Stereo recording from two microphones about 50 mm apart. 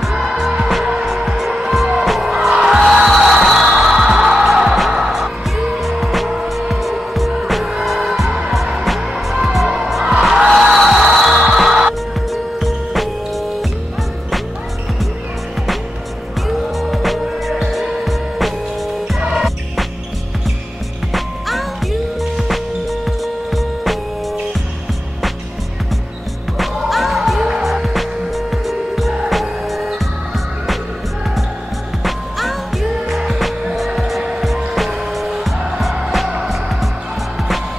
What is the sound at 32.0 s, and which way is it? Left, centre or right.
Music, centre.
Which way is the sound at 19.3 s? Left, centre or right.
Centre.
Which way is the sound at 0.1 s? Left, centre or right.
Centre.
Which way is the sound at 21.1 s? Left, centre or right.
Centre.